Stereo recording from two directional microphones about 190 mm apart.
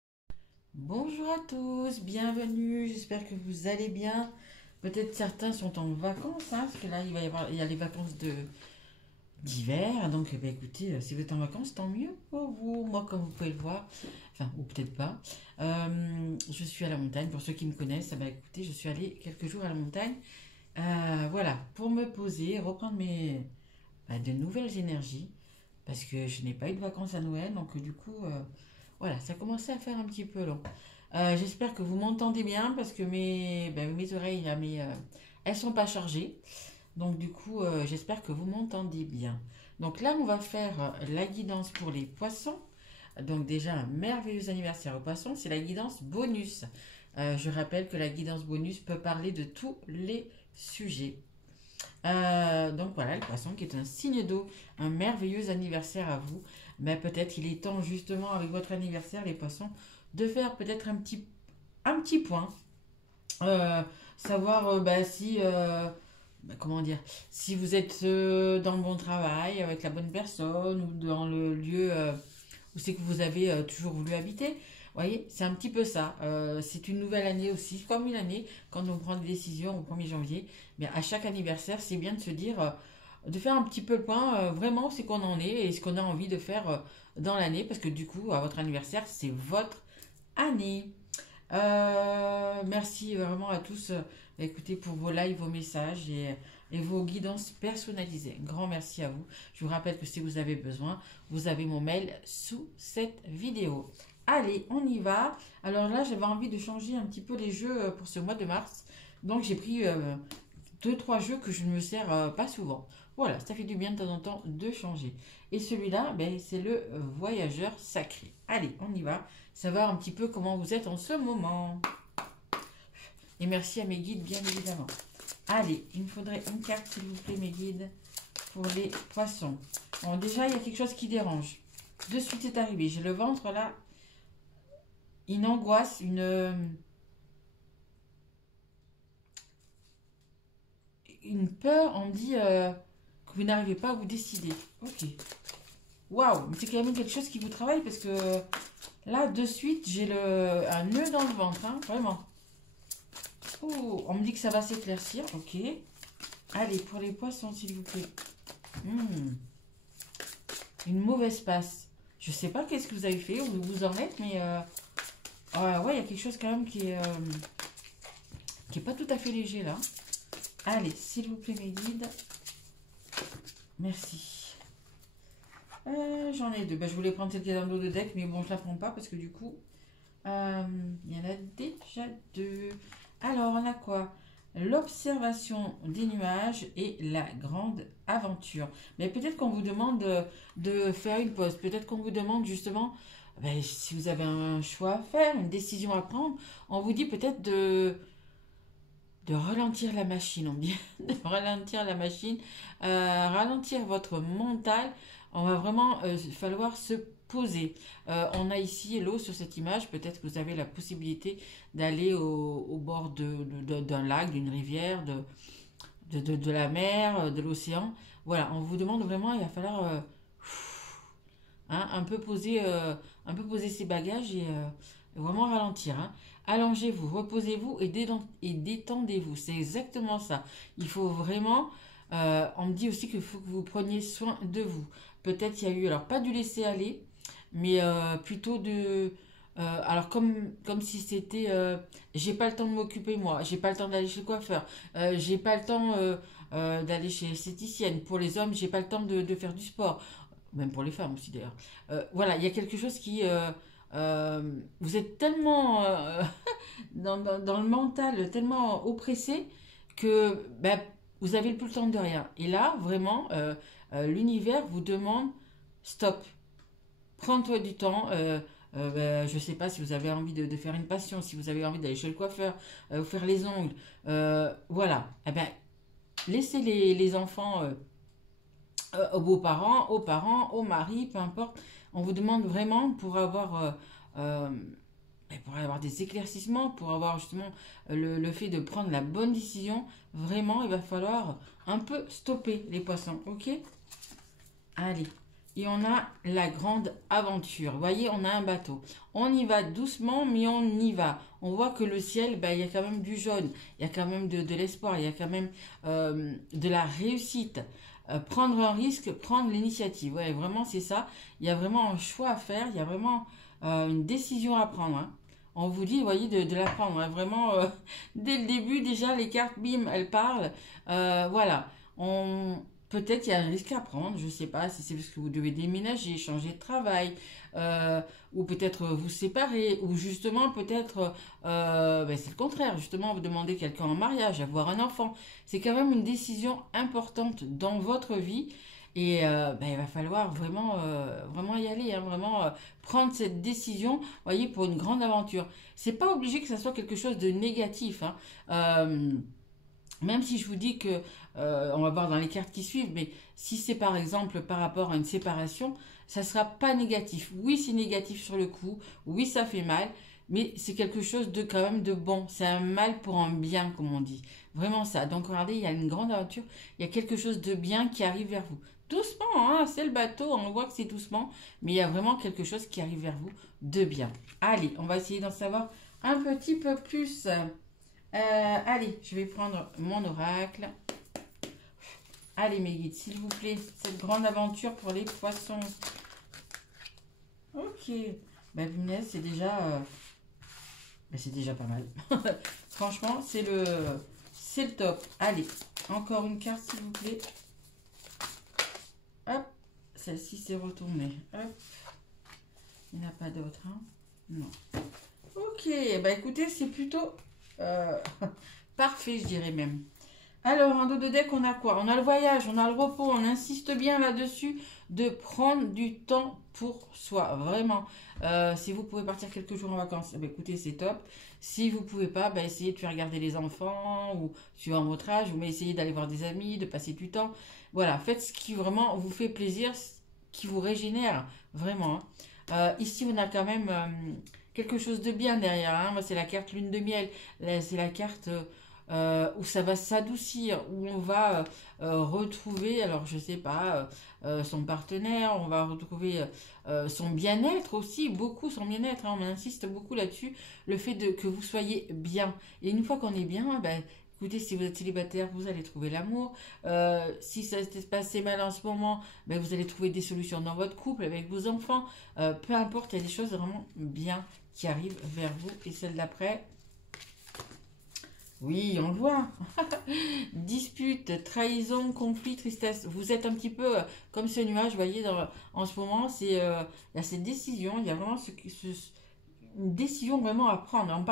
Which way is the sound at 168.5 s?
40° left (ahead or behind).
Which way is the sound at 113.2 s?
40° left (ahead or behind).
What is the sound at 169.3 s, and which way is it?
Speech, 40° left (ahead or behind).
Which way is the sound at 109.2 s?
40° left (ahead or behind).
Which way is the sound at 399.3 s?
40° left (ahead or behind).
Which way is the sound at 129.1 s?
40° left (ahead or behind).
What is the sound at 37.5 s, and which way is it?
Speech, 40° left (ahead or behind).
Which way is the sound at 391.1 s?
40° left (ahead or behind).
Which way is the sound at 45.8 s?
40° left (ahead or behind).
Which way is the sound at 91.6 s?
40° left (ahead or behind).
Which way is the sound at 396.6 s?
15° left (ahead or behind).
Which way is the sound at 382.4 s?
40° left (ahead or behind).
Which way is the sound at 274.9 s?
35° left (ahead or behind).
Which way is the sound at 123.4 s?
45° left (ahead or behind).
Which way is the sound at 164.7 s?
10° left (ahead or behind).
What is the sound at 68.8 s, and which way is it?
Speech, 40° left (ahead or behind).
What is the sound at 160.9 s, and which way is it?
Speech, 40° left (ahead or behind).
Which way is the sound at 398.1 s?
20° left (ahead or behind).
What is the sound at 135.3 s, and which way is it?
Speech, 40° left (ahead or behind).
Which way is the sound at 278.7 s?
35° left (ahead or behind).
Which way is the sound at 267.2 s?
35° left (ahead or behind).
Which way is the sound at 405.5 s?
45° left (ahead or behind).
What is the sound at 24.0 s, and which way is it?
Speech, 45° left (ahead or behind).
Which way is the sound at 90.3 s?
40° left (ahead or behind).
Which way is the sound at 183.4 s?
35° left (ahead or behind).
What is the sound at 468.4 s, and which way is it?
Speech, 40° left (ahead or behind).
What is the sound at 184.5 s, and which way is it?
Speech, 35° left (ahead or behind).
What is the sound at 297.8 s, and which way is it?
Speech, 40° left (ahead or behind).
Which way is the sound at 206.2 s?
35° left (ahead or behind).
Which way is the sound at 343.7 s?
35° left (ahead or behind).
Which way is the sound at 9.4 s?
40° left (ahead or behind).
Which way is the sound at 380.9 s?
25° left (ahead or behind).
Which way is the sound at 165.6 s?
40° left (ahead or behind).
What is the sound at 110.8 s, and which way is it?
Speech, 40° left (ahead or behind).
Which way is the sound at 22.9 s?
35° left (ahead or behind).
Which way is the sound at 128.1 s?
15° left (ahead or behind).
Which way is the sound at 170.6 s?
40° left (ahead or behind).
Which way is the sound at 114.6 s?
35° left (ahead or behind).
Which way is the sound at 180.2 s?
40° left (ahead or behind).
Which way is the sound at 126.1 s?
40° left (ahead or behind).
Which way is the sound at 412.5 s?
40° left (ahead or behind).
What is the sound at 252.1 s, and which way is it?
Speech, 35° left (ahead or behind).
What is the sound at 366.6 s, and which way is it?
Speech, 40° left (ahead or behind).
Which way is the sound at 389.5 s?
40° left (ahead or behind).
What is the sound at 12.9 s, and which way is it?
Speech, 40° left (ahead or behind).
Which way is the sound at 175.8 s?
40° left (ahead or behind).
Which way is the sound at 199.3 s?
35° left (ahead or behind).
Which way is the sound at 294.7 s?
40° left (ahead or behind).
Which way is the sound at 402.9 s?
35° left (ahead or behind).